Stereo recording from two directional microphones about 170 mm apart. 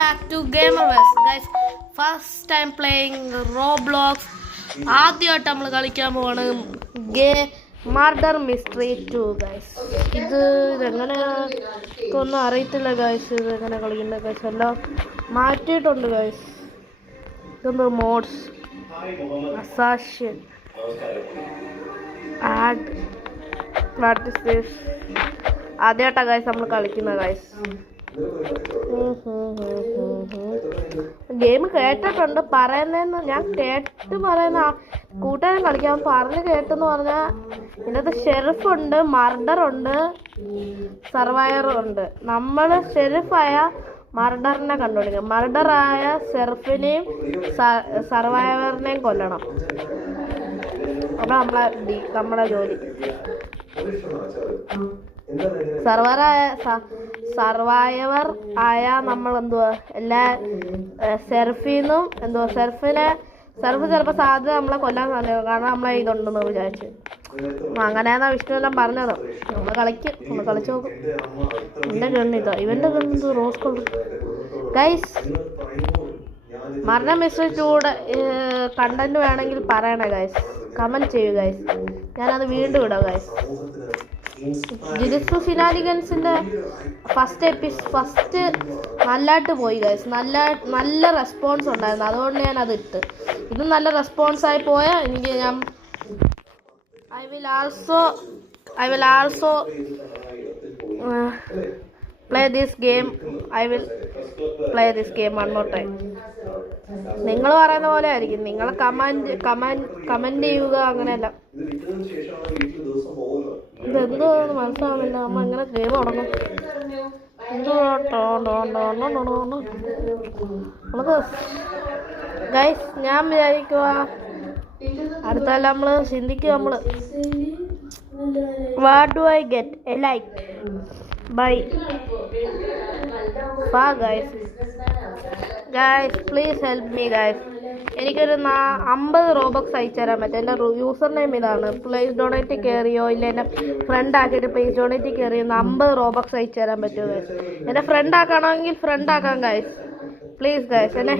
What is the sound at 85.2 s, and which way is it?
A woman's voice, 10° right (ahead or behind).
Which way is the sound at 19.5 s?
15° right (ahead or behind).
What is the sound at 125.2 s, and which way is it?
A woman's voice, 10° right (ahead or behind).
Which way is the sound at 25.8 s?
15° right (ahead or behind).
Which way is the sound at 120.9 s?
15° right (ahead or behind).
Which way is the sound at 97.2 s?
20° right (ahead or behind).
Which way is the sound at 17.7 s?
15° right (ahead or behind).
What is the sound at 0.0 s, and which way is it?
A woman's voice, 20° right (ahead or behind).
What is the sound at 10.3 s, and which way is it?
A woman's voice, 15° left (ahead or behind).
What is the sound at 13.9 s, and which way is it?
A woman's voice, 10° right (ahead or behind).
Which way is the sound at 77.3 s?
5° left (ahead or behind).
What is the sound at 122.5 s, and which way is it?
A woman's voice, 15° right (ahead or behind).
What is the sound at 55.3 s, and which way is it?
A woman's voice, 5° right (ahead or behind).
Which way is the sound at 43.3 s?
10° right (ahead or behind).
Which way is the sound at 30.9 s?
15° right (ahead or behind).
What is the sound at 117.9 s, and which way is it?
A woman's voice, 15° right (ahead or behind).